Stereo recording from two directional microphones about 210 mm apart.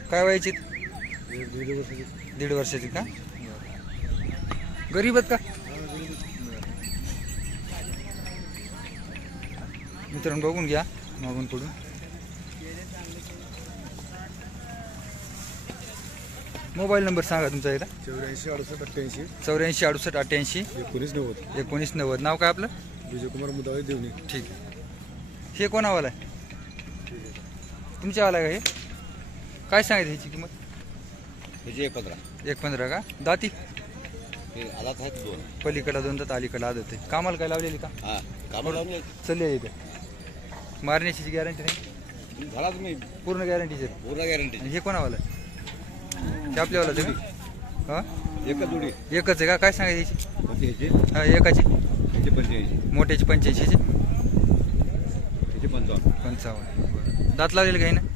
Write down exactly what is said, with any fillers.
काय वयाची? दीड वर्षाची का? गरीब आहेत का? मित्रांनो बघून घ्या मागून पुढून. मोबाईल नंबर सांगा तुमचा एकदा. चौऱ्याऐंशी अडुसष्ट अठ्ठ्याऐंशी चौऱ्याऐंशी अडुसष्ट अठ्ठ्याऐंशी एकोणीस नव्वद एकोणीस नव्वद. नाव काय आपलं? विजयकुमार मुदाळे देवणी. ठीक आहे. हे कोणावाला आहे? तुमच्यावाला आहे का हे? काय सांगायचं ह्याची किंमत? ह्याची एक पंधरा. एक पंधरा का? दाती आदात आहेत दोन. पलीकडला दोन दात अलीकडला आदत आहे. कामाला काय लावलेली का? हां कामाला लावली. चालली आहे. मारण्याची गॅरंटी नाही? झाला तुम्ही पूर्ण गॅरंटीचे? पूर्ण गॅरंटी. हे कोणावाला आहे? ते आपल्यावाला जोडी? हां एकच जोडी. एकच आहे का? काय सांगायची ह्याची? हां एकाची ह्याची पंच्याऐंशी. मोठ्याची पंच्याऐंशीची. ह्याची पंचावन्न. पंचावन्न. दात लावलेली काही ना?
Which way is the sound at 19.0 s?
50° right (ahead or behind).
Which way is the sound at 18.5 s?
30° right (ahead or behind).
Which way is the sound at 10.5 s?
5° left (ahead or behind).